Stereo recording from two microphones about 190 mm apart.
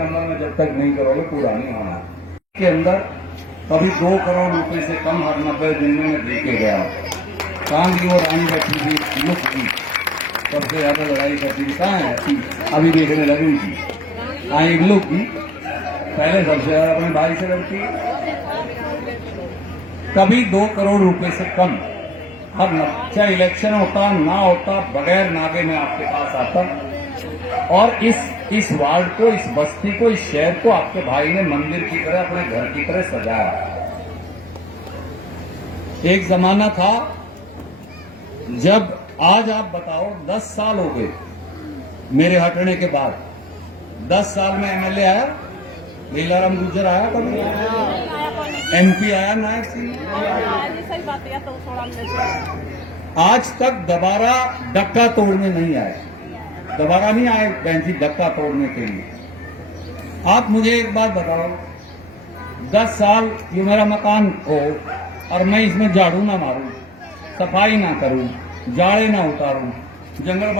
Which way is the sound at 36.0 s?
35° left (ahead or behind).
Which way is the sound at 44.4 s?
45° left (ahead or behind).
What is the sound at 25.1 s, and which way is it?
A man's voice, 10° left (ahead or behind).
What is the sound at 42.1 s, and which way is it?
A man's voice, 40° left (ahead or behind).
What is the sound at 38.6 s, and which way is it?
A man's voice, 35° left (ahead or behind).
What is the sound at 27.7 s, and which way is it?
A man's voice, 10° left (ahead or behind).